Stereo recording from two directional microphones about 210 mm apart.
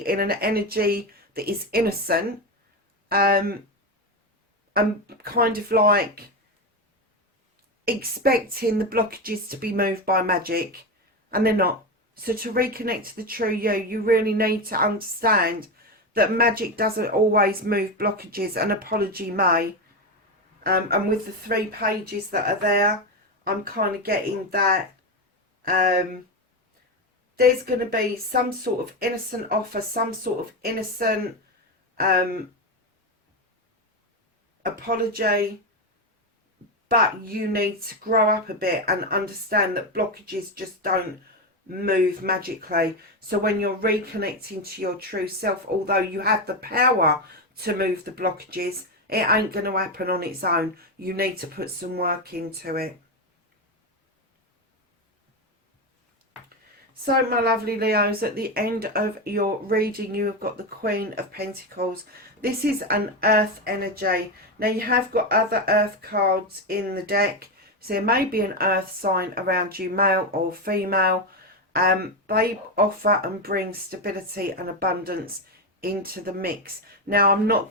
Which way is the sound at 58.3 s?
45° right (ahead or behind).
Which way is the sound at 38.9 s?
45° right (ahead or behind).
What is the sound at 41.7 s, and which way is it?
Speech, 45° right (ahead or behind).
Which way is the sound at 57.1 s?
45° right (ahead or behind).